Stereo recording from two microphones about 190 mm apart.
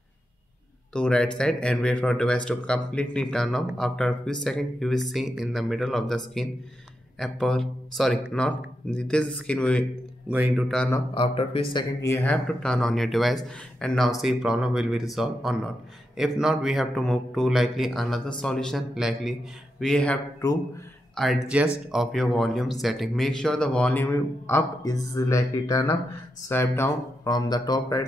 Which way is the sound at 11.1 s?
30° left (ahead or behind).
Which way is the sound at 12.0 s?
10° left (ahead or behind).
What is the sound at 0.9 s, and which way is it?
Speech, 5° left (ahead or behind).